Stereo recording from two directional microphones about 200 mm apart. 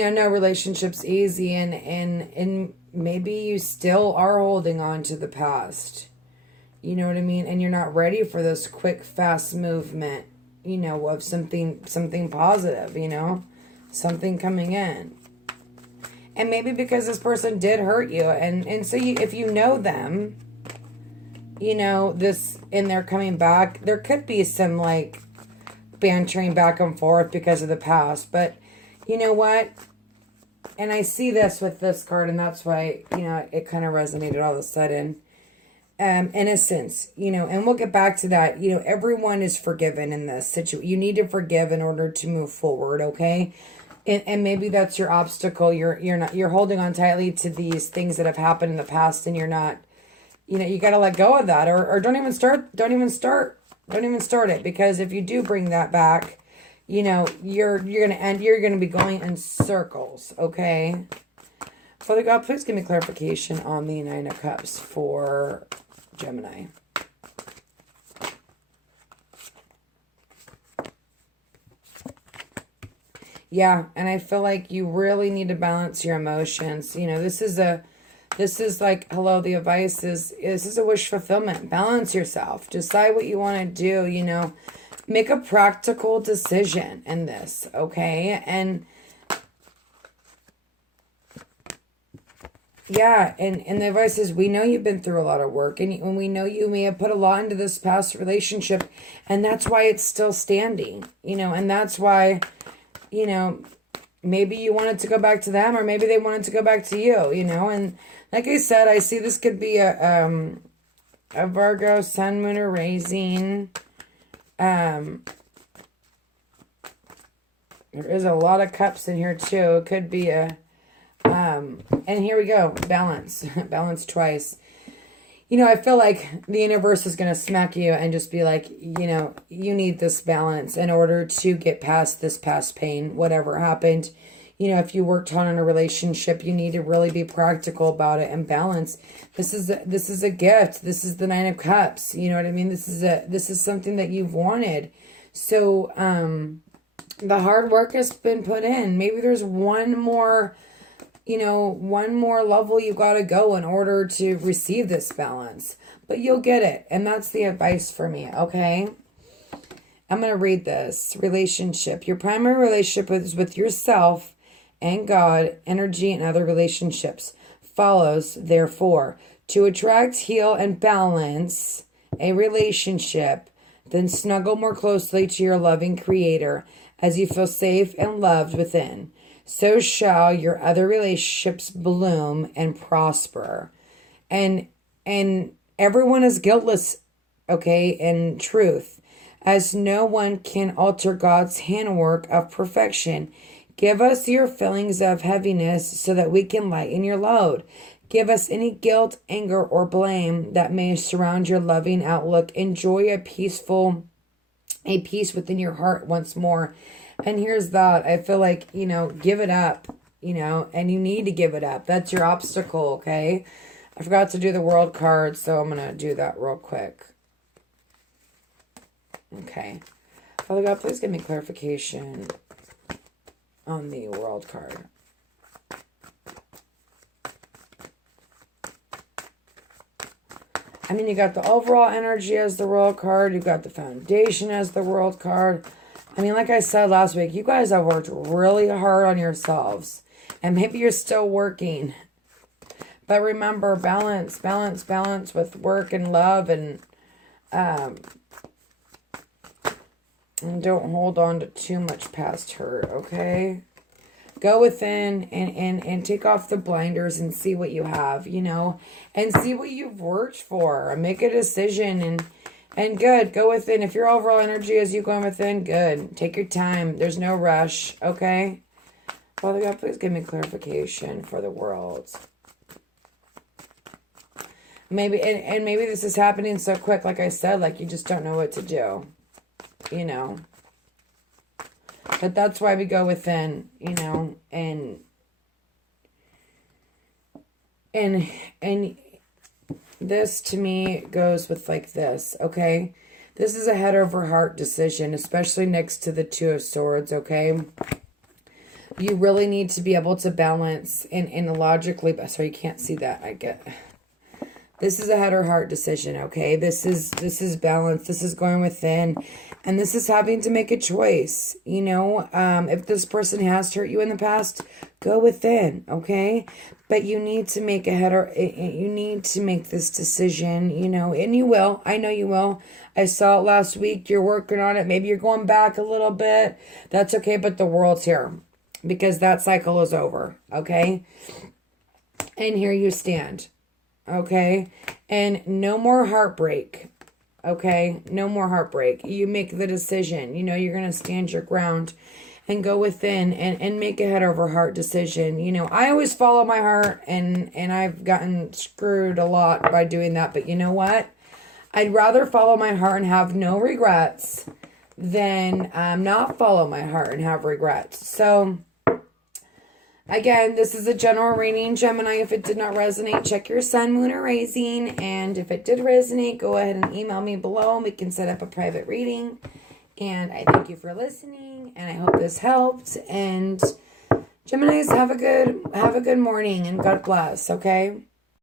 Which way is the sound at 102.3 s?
25° right (ahead or behind).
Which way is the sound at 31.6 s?
25° right (ahead or behind).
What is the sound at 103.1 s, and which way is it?
Speech, 50° right (ahead or behind).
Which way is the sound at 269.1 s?
20° right (ahead or behind).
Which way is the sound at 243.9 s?
15° right (ahead or behind).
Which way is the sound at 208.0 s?
45° right (ahead or behind).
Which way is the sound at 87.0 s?
50° right (ahead or behind).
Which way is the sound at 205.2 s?
45° right (ahead or behind).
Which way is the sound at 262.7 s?
50° right (ahead or behind).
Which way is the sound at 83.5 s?
50° right (ahead or behind).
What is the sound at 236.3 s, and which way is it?
Speech, 45° right (ahead or behind).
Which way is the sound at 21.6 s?
50° right (ahead or behind).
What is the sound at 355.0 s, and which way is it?
Speech, 50° right (ahead or behind).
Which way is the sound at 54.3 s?
50° right (ahead or behind).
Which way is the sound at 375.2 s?
50° right (ahead or behind).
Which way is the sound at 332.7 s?
40° right (ahead or behind).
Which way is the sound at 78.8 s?
50° right (ahead or behind).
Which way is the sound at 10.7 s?
45° right (ahead or behind).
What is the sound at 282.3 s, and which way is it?
Speech, 50° right (ahead or behind).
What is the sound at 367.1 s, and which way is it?
Speech, 50° right (ahead or behind).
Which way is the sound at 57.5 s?
50° right (ahead or behind).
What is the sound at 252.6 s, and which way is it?
Speech, 25° right (ahead or behind).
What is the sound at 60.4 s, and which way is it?
Speech, 50° right (ahead or behind).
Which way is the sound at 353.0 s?
45° right (ahead or behind).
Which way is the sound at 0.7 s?
50° right (ahead or behind).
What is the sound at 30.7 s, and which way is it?
Speech, 50° right (ahead or behind).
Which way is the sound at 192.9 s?
50° right (ahead or behind).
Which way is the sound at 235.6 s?
20° right (ahead or behind).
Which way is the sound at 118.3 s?
45° right (ahead or behind).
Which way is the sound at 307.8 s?
30° right (ahead or behind).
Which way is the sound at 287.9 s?
45° right (ahead or behind).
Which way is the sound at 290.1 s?
50° right (ahead or behind).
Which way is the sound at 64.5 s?
25° right (ahead or behind).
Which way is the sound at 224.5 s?
30° right (ahead or behind).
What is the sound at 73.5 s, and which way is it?
Speech, 50° right (ahead or behind).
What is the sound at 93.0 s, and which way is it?
Speech, 50° right (ahead or behind).